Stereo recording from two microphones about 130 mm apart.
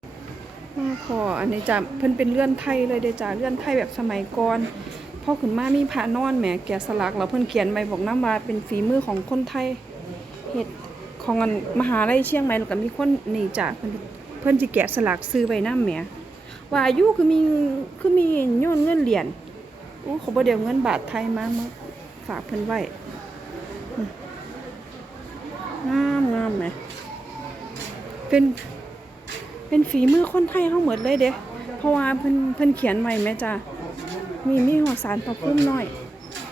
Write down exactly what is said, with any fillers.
มาพออันนี้จ้ะเพิ่นเป็นเลื่อนไทยเลยเด้อจ้ะเลื่อนไทยแบบสมัยก่อนพอขึ้นมามีพระนอนแหมแกะสลักแล้วเพิ่นเขียนไว้บอกนำว่าเป็นฝีมือของคนไทยเฮ็ดของอันมหาลัยเชียงใหม่แล้วก็มีคนนี่จ้ะเพิ่นเพิ่นสิแกะสลักซื้อไว้นำแหมว่าอายุคือมีคือมีโยนเงินเหรียญโอ้เขาบ่ได้เอาเงินบาทไทยมามาฝากเพิ่นไว้งามงามแหมเป็นเป็นฝีมือคนไทยเฮาหมดเลยเด้เพราะว่าเพิ่นเพิ่นเขียนไว้แม่จ้ะมีมีหัวสารพระพุ่มน้อย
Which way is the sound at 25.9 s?
Centre (ahead or behind).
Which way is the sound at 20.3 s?
Centre (ahead or behind).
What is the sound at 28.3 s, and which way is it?
Speech, 5° right (ahead or behind).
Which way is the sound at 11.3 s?
10° left (ahead or behind).